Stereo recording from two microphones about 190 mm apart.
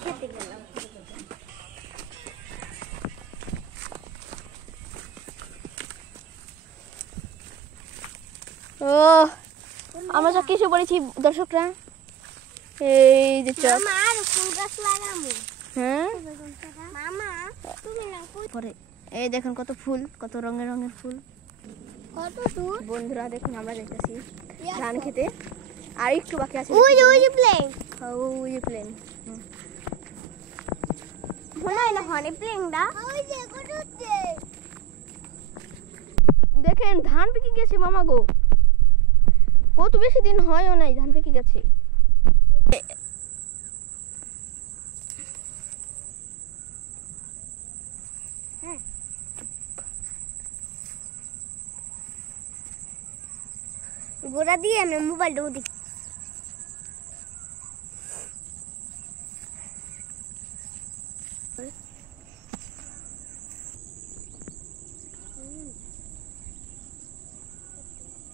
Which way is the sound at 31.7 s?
10° left (ahead or behind).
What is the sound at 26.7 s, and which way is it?
A child's voice, 60° right (ahead or behind).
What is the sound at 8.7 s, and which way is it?
Speech, 15° left (ahead or behind).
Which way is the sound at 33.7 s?
5° right (ahead or behind).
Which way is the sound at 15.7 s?
Centre (ahead or behind).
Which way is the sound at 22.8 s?
Centre (ahead or behind).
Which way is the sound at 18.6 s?
5° left (ahead or behind).